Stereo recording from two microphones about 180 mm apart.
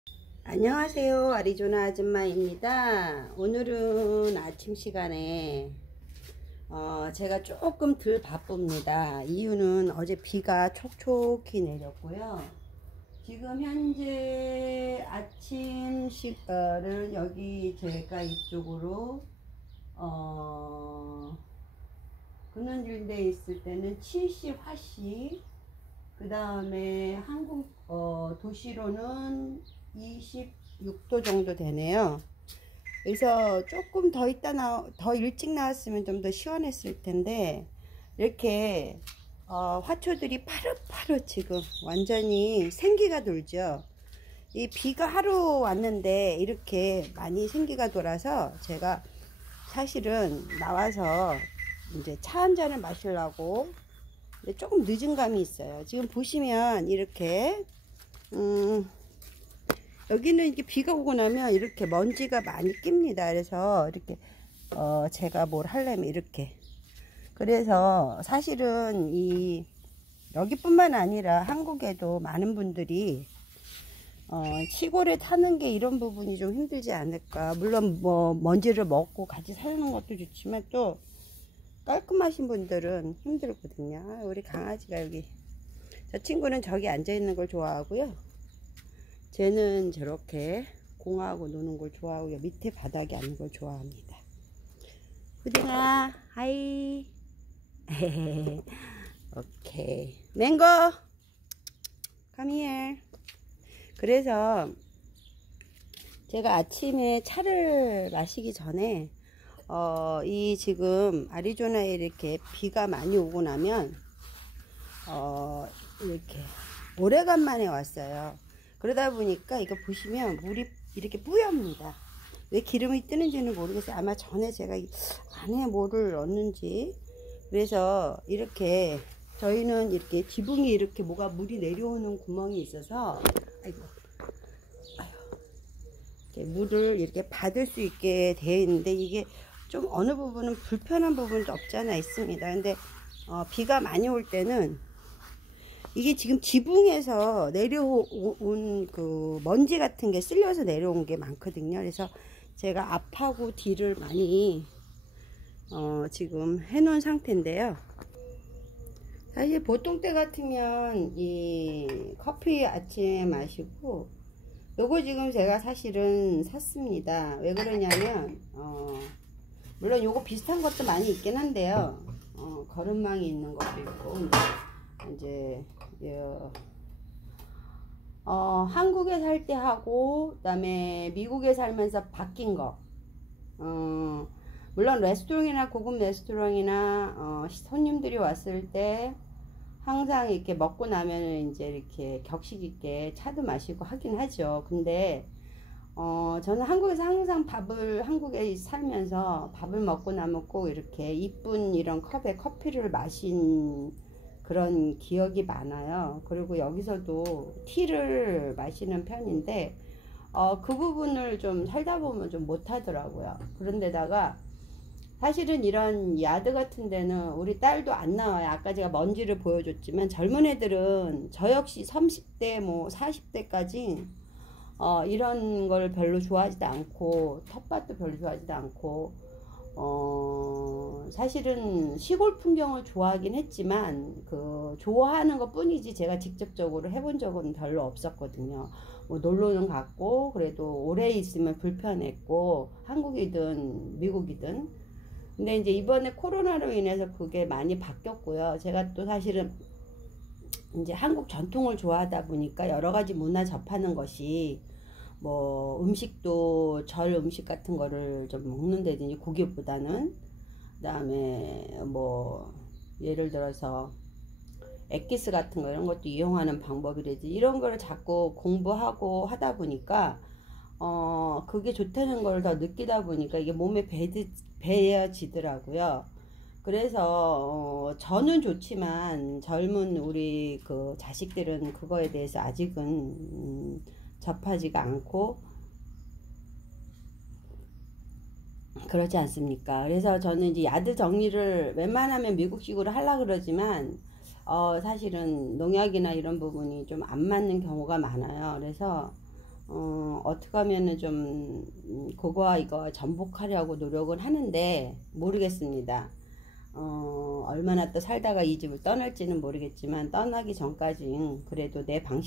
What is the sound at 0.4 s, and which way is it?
A woman's voice, 10° left (ahead or behind).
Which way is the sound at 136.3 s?
35° left (ahead or behind).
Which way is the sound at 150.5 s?
15° left (ahead or behind).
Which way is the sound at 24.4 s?
25° left (ahead or behind).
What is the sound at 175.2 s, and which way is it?
Speech, 35° left (ahead or behind).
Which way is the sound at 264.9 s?
35° left (ahead or behind).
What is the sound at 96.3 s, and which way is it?
Speech, 10° left (ahead or behind).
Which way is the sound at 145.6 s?
35° left (ahead or behind).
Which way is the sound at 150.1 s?
30° left (ahead or behind).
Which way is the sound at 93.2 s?
15° left (ahead or behind).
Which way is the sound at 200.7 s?
35° left (ahead or behind).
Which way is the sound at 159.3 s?
50° left (ahead or behind).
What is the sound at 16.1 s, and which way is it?
A woman's voice, 30° left (ahead or behind).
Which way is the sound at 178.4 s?
30° left (ahead or behind).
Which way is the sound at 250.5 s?
40° left (ahead or behind).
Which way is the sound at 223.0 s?
40° left (ahead or behind).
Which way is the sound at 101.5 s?
20° left (ahead or behind).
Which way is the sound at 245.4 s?
35° left (ahead or behind).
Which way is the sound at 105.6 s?
25° left (ahead or behind).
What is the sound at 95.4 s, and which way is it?
Speech, 25° left (ahead or behind).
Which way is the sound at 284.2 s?
40° left (ahead or behind).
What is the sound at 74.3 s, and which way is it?
Speech, 30° left (ahead or behind).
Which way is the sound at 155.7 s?
10° left (ahead or behind).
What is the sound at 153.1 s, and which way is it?
A woman's voice, 35° left (ahead or behind).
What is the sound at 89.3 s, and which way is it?
Speech, 25° left (ahead or behind).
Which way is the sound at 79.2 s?
35° left (ahead or behind).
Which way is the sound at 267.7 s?
35° left (ahead or behind).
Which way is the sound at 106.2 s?
30° left (ahead or behind).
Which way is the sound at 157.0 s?
10° left (ahead or behind).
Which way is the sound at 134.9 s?
30° left (ahead or behind).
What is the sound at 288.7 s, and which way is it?
Speech, 40° left (ahead or behind).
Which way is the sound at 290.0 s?
35° left (ahead or behind).